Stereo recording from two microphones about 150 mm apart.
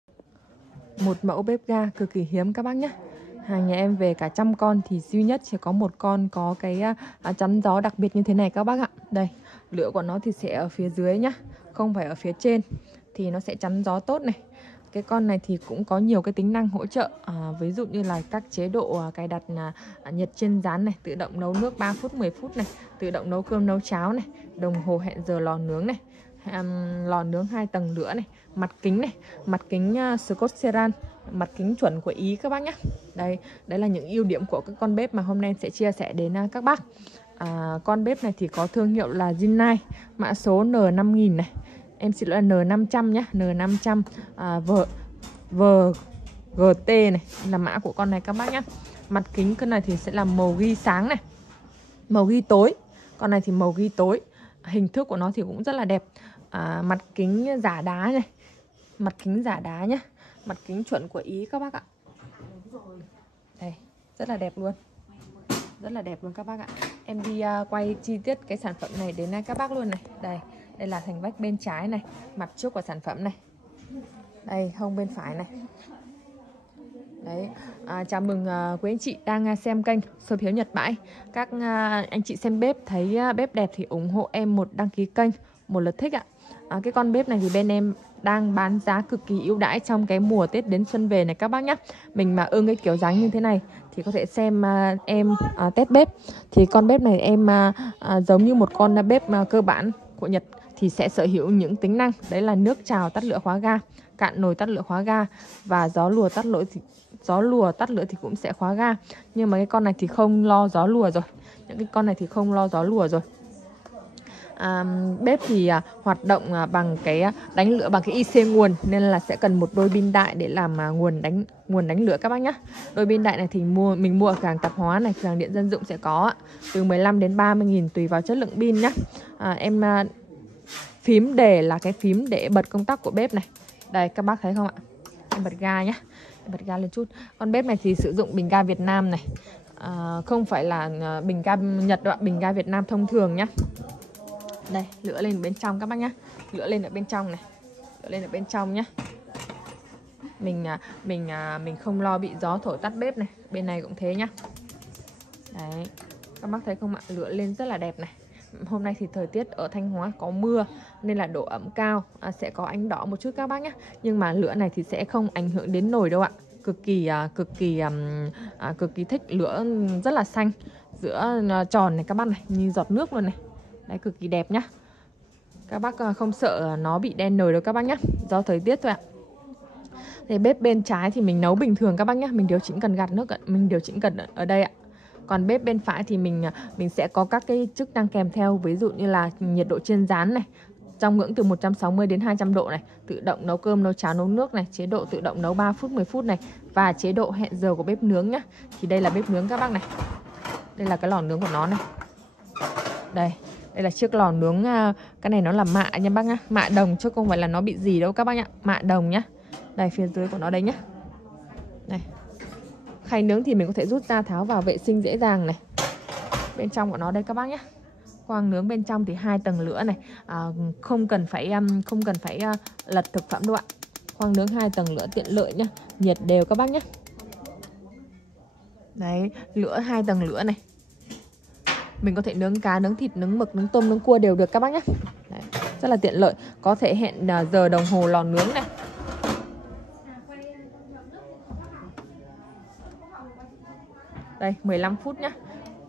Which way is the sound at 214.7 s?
30° right (ahead or behind).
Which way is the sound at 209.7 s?
5° right (ahead or behind).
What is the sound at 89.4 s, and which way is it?
A woman's voice, 5° right (ahead or behind).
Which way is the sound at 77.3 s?
15° right (ahead or behind).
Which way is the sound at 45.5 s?
15° right (ahead or behind).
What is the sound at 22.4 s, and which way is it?
A woman's voice, 5° right (ahead or behind).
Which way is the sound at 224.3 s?
70° left (ahead or behind).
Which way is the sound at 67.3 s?
5° right (ahead or behind).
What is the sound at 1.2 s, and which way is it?
A woman's voice, 10° right (ahead or behind).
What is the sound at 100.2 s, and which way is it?
A woman's voice, 5° right (ahead or behind).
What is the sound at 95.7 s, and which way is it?
A woman's voice, 25° right (ahead or behind).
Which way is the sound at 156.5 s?
10° right (ahead or behind).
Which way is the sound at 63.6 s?
10° right (ahead or behind).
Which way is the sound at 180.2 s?
10° right (ahead or behind).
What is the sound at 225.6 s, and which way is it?
Speech, 30° right (ahead or behind).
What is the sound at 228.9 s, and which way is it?
A woman's voice, 15° left (ahead or behind).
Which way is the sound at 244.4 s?
10° right (ahead or behind).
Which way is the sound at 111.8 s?
5° right (ahead or behind).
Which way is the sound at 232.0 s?
5° left (ahead or behind).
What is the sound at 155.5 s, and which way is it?
Speech, 10° right (ahead or behind).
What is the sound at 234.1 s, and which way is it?
Speech, 25° right (ahead or behind).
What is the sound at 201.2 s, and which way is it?
Speech, centre (ahead or behind).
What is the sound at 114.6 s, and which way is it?
A woman's voice, 10° right (ahead or behind).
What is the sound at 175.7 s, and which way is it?
A woman's voice, centre (ahead or behind).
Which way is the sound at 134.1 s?
5° right (ahead or behind).